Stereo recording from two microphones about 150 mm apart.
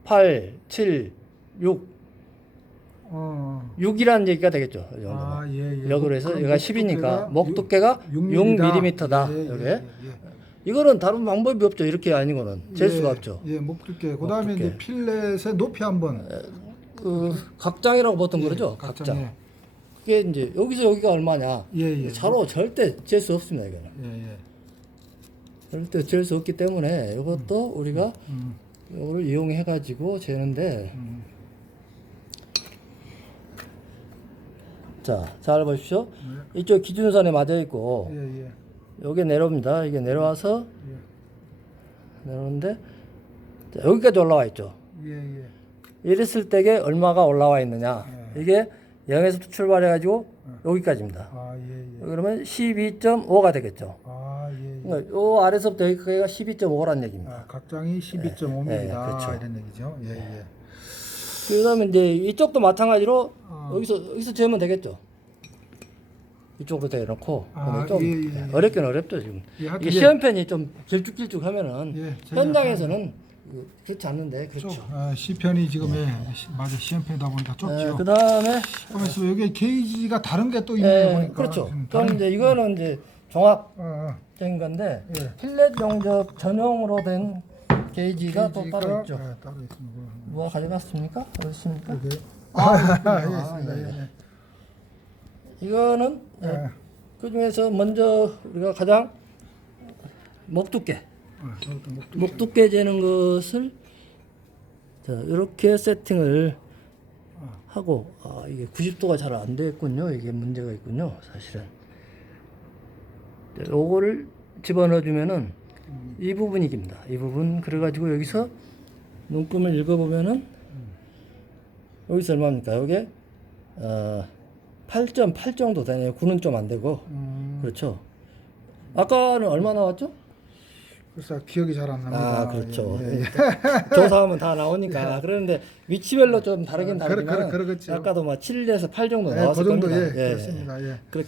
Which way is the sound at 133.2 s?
5° right (ahead or behind).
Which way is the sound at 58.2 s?
Centre (ahead or behind).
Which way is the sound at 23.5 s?
65° right (ahead or behind).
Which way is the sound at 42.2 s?
30° right (ahead or behind).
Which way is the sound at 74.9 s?
10° left (ahead or behind).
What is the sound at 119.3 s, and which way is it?
A man's voice, 45° right (ahead or behind).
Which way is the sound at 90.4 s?
55° right (ahead or behind).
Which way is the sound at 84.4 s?
40° right (ahead or behind).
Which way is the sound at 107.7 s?
60° right (ahead or behind).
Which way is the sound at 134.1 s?
50° right (ahead or behind).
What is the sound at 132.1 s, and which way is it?
A man's voice, 45° right (ahead or behind).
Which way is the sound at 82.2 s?
55° right (ahead or behind).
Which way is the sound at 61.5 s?
45° right (ahead or behind).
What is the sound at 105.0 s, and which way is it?
Speech, 60° right (ahead or behind).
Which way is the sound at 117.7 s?
15° right (ahead or behind).